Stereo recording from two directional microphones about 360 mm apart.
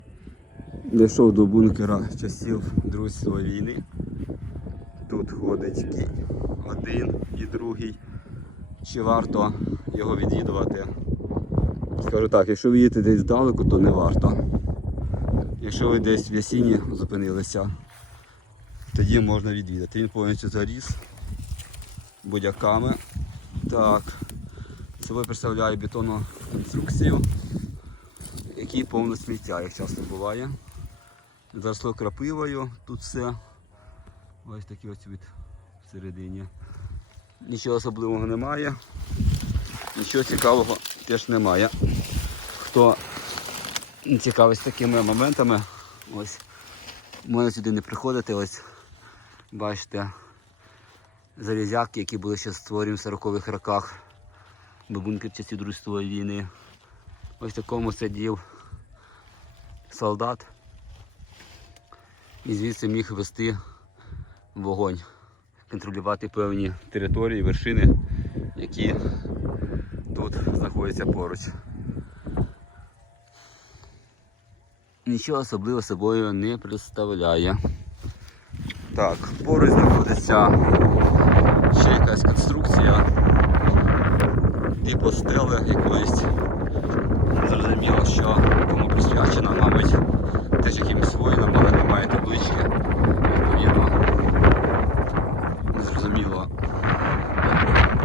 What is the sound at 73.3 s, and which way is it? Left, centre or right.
Snort, centre.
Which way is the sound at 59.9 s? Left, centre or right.
Centre.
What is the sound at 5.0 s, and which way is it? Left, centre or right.
Speech, centre.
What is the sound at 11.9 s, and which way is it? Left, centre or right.
Speech, centre.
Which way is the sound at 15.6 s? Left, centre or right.
Centre.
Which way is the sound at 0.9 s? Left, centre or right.
Centre.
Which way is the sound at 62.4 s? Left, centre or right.
Centre.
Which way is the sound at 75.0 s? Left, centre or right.
Centre.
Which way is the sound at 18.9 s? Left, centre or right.
Centre.